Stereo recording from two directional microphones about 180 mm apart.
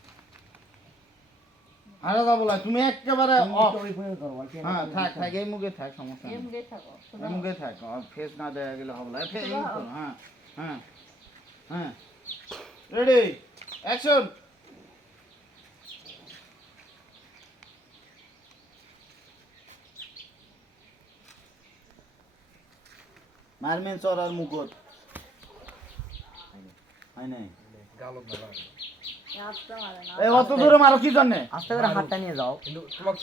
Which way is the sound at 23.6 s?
20° left (ahead or behind).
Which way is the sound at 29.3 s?
20° left (ahead or behind).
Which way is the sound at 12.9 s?
20° left (ahead or behind).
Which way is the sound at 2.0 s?
20° left (ahead or behind).